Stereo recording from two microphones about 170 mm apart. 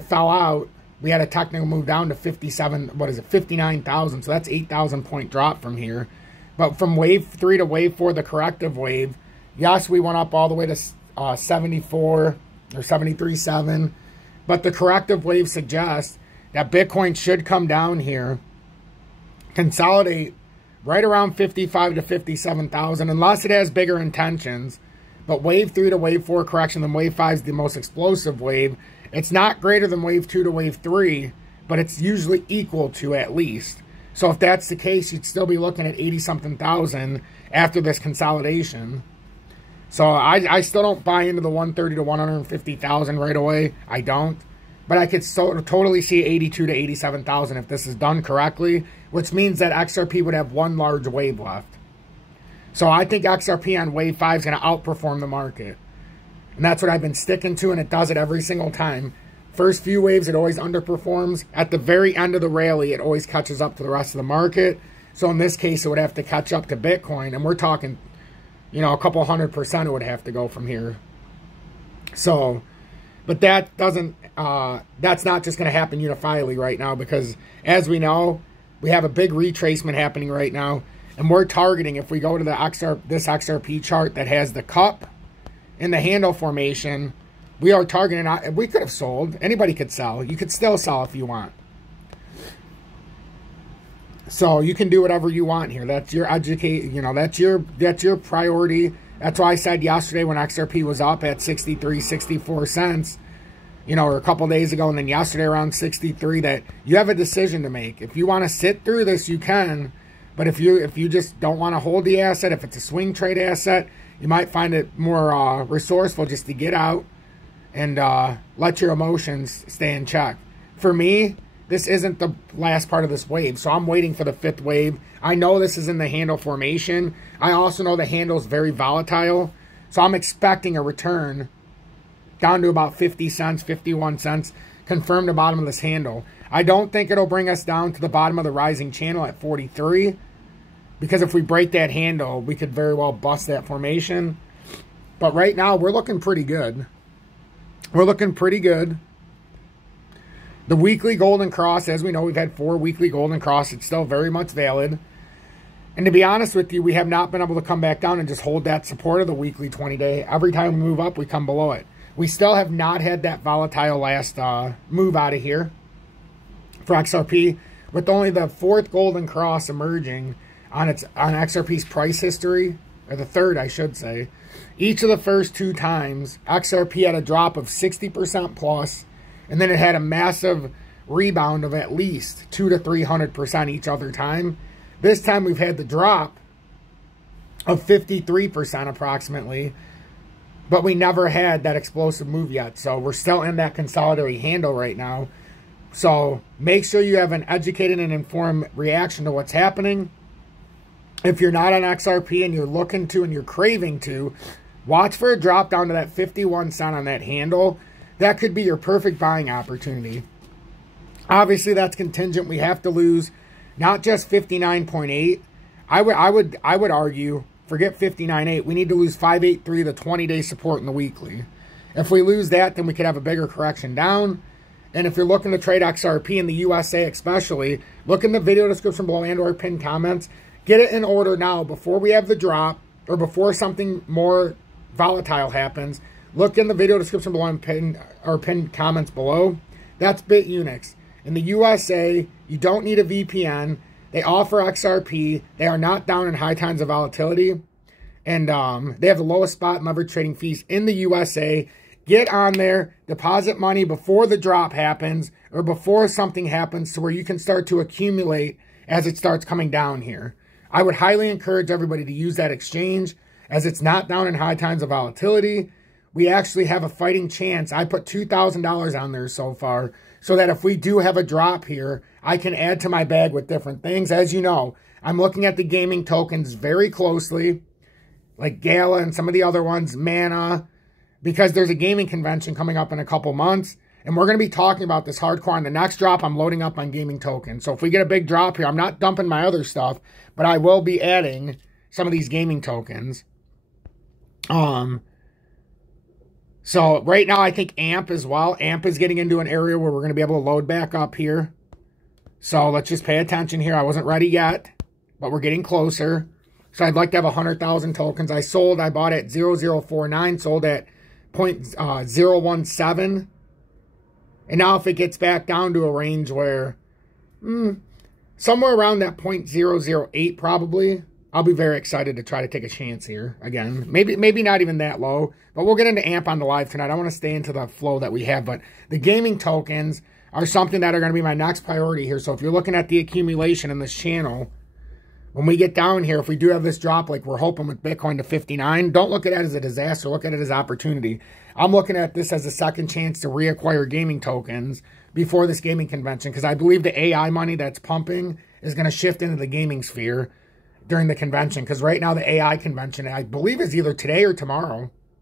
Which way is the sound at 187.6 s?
20° left (ahead or behind).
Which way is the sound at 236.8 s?
15° left (ahead or behind).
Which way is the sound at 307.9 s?
20° left (ahead or behind).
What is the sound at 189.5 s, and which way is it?
Speech, 20° left (ahead or behind).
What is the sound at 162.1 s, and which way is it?
A man's voice, 20° left (ahead or behind).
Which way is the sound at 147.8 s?
5° left (ahead or behind).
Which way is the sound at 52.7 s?
15° left (ahead or behind).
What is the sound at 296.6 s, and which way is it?
Speech, 5° left (ahead or behind).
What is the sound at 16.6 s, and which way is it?
Speech, 5° left (ahead or behind).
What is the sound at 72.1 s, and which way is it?
Speech, 15° left (ahead or behind).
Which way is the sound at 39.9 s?
10° left (ahead or behind).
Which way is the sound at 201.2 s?
15° left (ahead or behind).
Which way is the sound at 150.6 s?
15° left (ahead or behind).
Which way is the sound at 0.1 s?
15° left (ahead or behind).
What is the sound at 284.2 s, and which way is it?
Speech, 15° left (ahead or behind).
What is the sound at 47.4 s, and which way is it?
Speech, 15° left (ahead or behind).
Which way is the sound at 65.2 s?
15° left (ahead or behind).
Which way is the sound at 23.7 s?
5° left (ahead or behind).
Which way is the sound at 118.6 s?
10° left (ahead or behind).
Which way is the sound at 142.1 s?
10° left (ahead or behind).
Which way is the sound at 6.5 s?
20° left (ahead or behind).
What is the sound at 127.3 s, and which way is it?
A man's voice, 20° left (ahead or behind).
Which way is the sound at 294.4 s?
5° left (ahead or behind).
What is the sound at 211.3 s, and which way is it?
Speech, 10° left (ahead or behind).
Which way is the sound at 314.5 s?
10° left (ahead or behind).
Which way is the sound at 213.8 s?
15° left (ahead or behind).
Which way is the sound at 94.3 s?
20° left (ahead or behind).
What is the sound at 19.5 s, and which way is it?
Speech, 10° left (ahead or behind).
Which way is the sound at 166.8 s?
15° left (ahead or behind).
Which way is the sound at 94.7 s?
15° left (ahead or behind).